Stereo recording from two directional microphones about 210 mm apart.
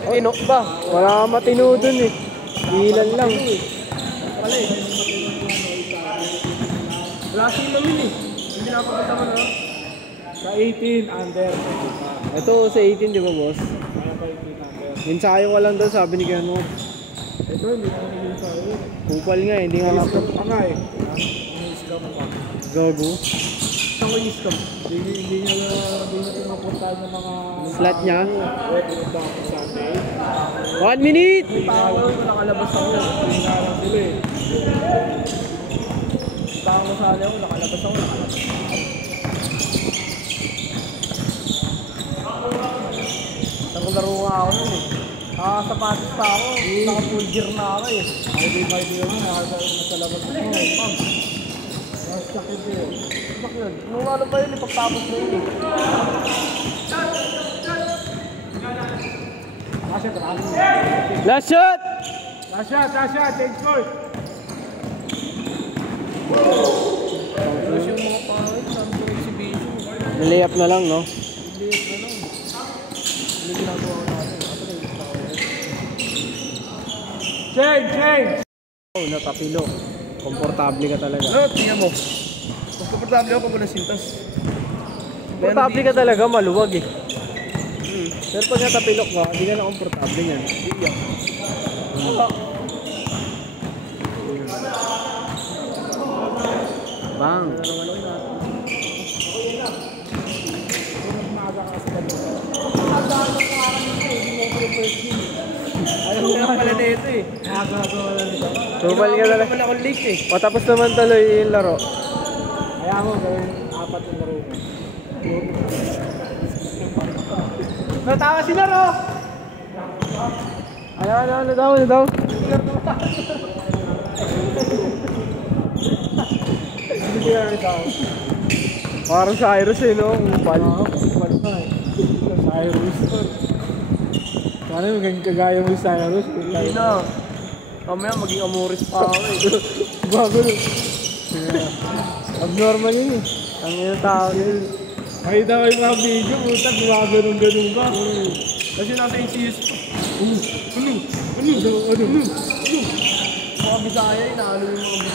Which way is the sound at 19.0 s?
45° right (ahead or behind).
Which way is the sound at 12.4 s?
55° right (ahead or behind).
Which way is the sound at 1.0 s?
10° left (ahead or behind).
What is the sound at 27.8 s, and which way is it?
Speech, 45° right (ahead or behind).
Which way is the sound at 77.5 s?
25° right (ahead or behind).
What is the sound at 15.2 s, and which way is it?
Speech, 50° right (ahead or behind).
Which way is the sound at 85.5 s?
5° left (ahead or behind).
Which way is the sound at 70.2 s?
20° right (ahead or behind).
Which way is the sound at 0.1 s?
10° right (ahead or behind).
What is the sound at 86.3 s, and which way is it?
Speech, 10° right (ahead or behind).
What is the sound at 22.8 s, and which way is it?
Speech, 50° right (ahead or behind).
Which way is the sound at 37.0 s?
50° right (ahead or behind).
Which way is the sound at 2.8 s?
20° right (ahead or behind).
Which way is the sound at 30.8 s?
40° right (ahead or behind).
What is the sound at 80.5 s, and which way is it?
Speech, 35° right (ahead or behind).